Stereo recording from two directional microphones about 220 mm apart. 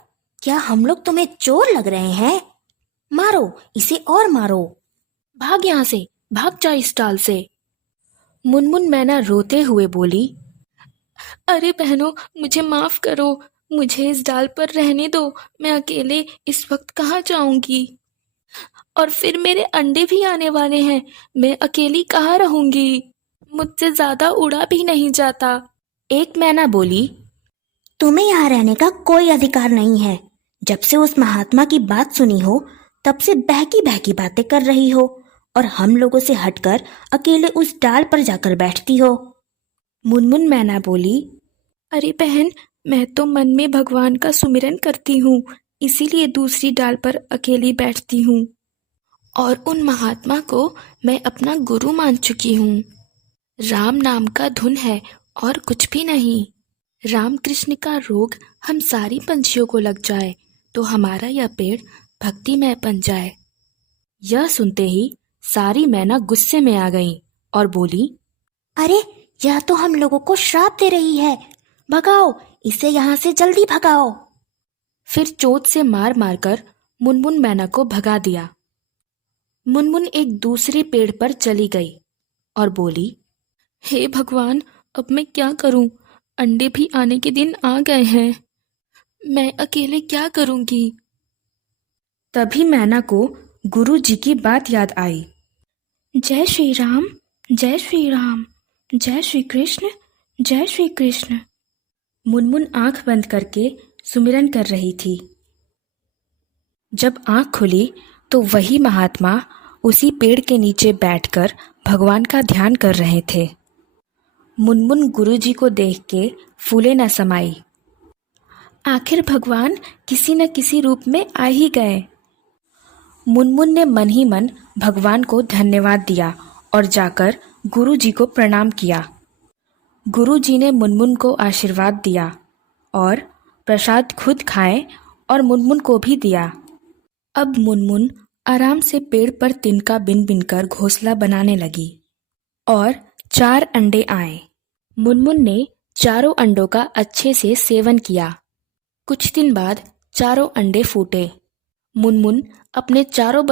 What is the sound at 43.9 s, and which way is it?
Speech, 50° right (ahead or behind).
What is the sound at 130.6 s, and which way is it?
A woman's voice, 50° right (ahead or behind).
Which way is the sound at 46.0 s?
50° right (ahead or behind).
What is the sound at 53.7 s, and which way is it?
Speech, 50° right (ahead or behind).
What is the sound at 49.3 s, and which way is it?
Speech, 50° right (ahead or behind).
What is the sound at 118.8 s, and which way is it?
A woman's voice, 50° right (ahead or behind).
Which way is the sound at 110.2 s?
50° right (ahead or behind).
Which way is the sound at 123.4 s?
50° right (ahead or behind).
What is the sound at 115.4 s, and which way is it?
A woman's voice, 50° right (ahead or behind).